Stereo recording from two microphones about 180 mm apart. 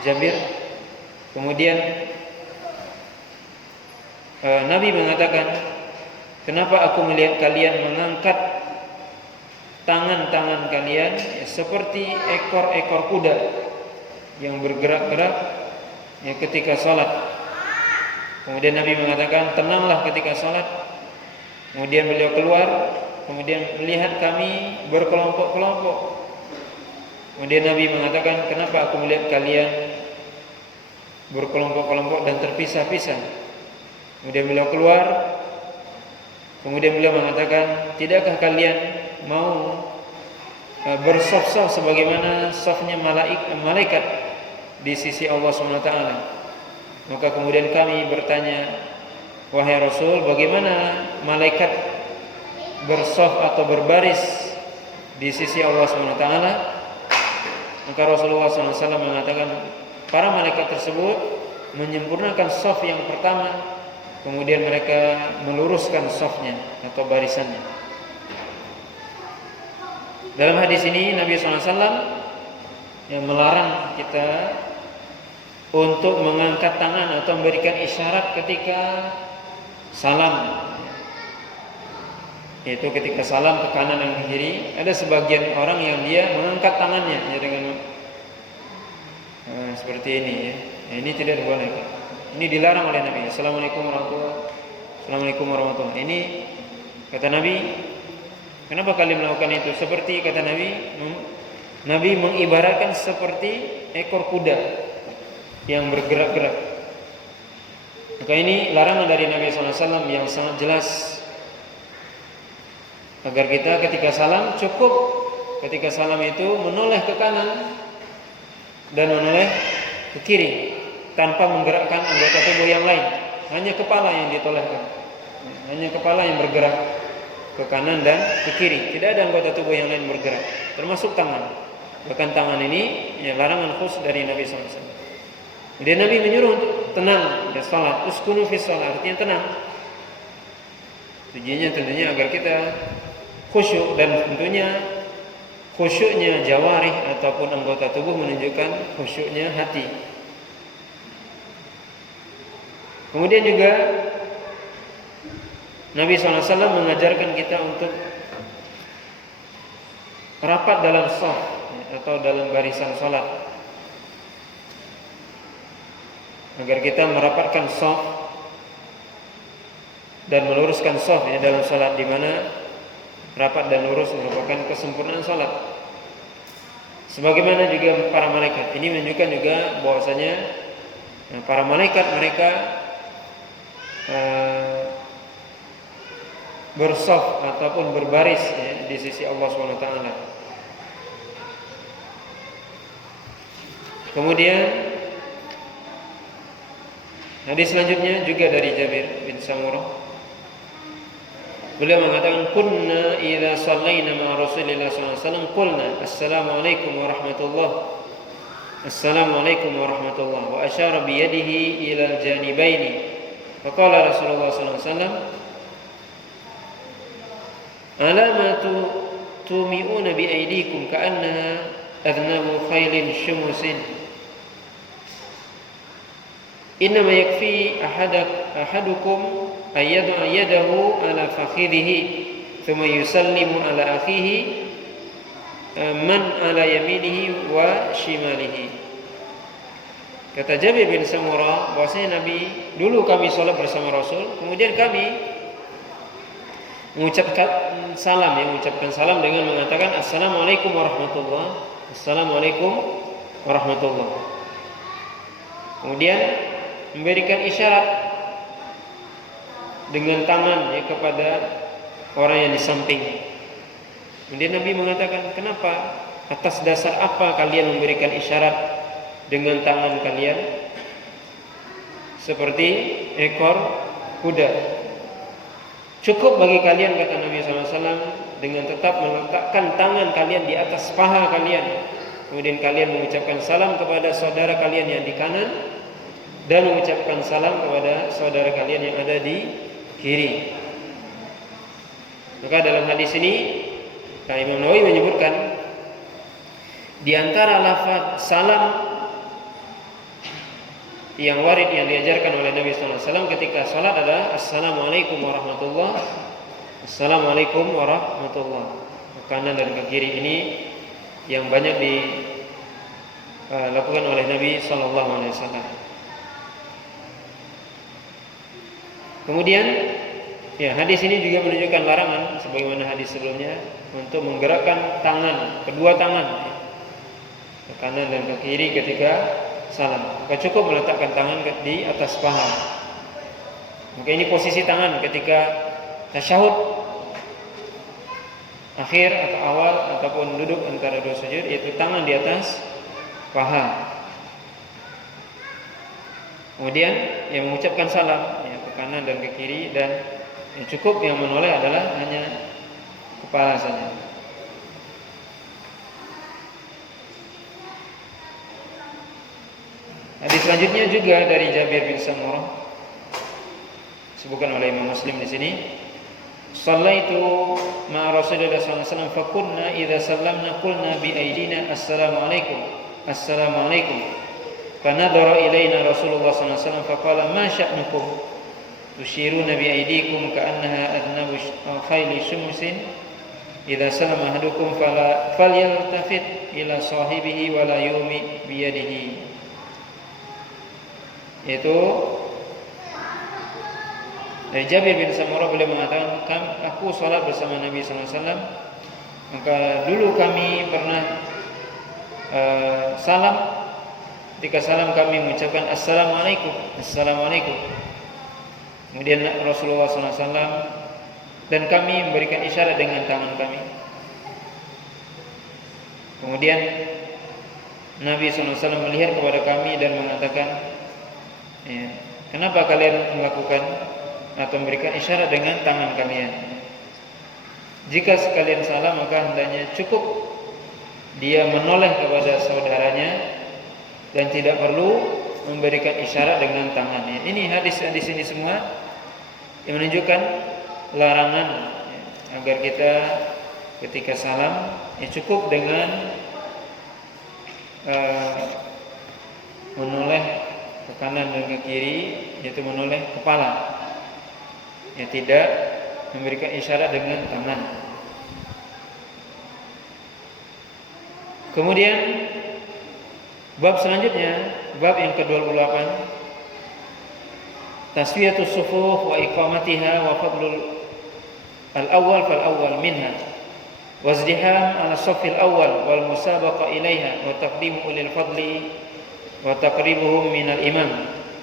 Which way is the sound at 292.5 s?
50° right (ahead or behind).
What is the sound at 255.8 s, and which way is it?
A man's voice, 45° right (ahead or behind).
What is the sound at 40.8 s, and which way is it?
A man's voice, 45° right (ahead or behind).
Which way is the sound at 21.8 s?
45° right (ahead or behind).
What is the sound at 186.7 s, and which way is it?
Speech, 45° right (ahead or behind).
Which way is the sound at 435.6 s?
45° right (ahead or behind).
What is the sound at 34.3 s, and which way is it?
A man's voice, 45° right (ahead or behind).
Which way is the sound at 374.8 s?
45° right (ahead or behind).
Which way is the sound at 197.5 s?
50° right (ahead or behind).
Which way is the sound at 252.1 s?
40° right (ahead or behind).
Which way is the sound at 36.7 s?
50° right (ahead or behind).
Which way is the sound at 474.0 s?
45° right (ahead or behind).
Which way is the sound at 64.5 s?
50° right (ahead or behind).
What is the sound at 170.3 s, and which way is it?
Speech, 45° right (ahead or behind).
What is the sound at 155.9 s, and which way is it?
A man's voice, 50° right (ahead or behind).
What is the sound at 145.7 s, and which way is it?
A man's voice, 50° right (ahead or behind).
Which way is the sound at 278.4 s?
45° right (ahead or behind).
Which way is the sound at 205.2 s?
50° right (ahead or behind).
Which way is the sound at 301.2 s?
50° right (ahead or behind).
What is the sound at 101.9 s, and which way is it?
A man's voice, 45° right (ahead or behind).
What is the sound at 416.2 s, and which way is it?
A man's voice, 50° right (ahead or behind).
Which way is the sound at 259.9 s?
50° right (ahead or behind).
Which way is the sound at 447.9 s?
45° right (ahead or behind).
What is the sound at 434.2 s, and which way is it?
A man's voice, 45° right (ahead or behind).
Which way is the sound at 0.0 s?
50° right (ahead or behind).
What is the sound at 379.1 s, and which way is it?
A man's voice, 50° right (ahead or behind).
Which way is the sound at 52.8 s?
45° right (ahead or behind).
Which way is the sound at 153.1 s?
50° right (ahead or behind).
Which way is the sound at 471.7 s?
50° right (ahead or behind).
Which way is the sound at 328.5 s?
45° right (ahead or behind).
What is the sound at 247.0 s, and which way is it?
A man's voice, 45° right (ahead or behind).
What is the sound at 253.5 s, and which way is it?
A man's voice, 45° right (ahead or behind).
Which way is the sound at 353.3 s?
45° right (ahead or behind).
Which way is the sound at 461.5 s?
50° right (ahead or behind).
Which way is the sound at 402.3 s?
45° right (ahead or behind).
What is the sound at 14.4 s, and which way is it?
A man's voice, 45° right (ahead or behind).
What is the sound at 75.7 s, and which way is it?
Speech, 45° right (ahead or behind).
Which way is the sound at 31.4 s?
45° right (ahead or behind).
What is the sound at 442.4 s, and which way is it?
Speech, 50° right (ahead or behind).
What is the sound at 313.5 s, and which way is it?
Speech, 45° right (ahead or behind).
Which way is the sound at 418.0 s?
50° right (ahead or behind).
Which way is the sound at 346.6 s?
45° right (ahead or behind).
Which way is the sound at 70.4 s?
45° right (ahead or behind).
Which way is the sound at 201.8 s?
45° right (ahead or behind).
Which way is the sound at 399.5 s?
45° right (ahead or behind).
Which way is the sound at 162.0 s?
45° right (ahead or behind).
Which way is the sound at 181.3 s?
50° right (ahead or behind).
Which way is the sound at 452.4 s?
45° right (ahead or behind).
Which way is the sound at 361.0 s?
45° right (ahead or behind).